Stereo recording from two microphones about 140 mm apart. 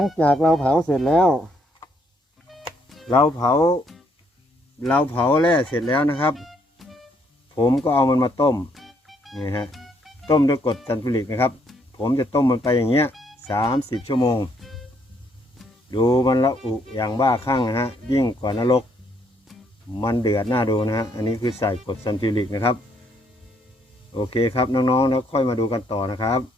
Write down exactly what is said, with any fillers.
หลังจากเราเผาเสร็จแล้วเราเผาเราเผาแร่เสร็จแล้วนะครับผมก็เอามันมาต้มนี่ฮะต้มด้วยกรดซัลฟูริกนะครับผมจะต้มมันไปอย่างเงี้ยสามสิบชั่วโมงดูมันละอุอย่างบ้าคลั่งนะฮะยิ่งกว่านรกมันเดือดน่าดูนะฮะอันนี้คือใส่กรดซัลฟูริกนะครับโอเคครับน้องๆแล้วค่อยมาดูกันต่อนะครับ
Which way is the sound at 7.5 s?
30° left (ahead or behind).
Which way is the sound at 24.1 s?
40° left (ahead or behind).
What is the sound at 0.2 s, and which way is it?
Speech, 5° left (ahead or behind).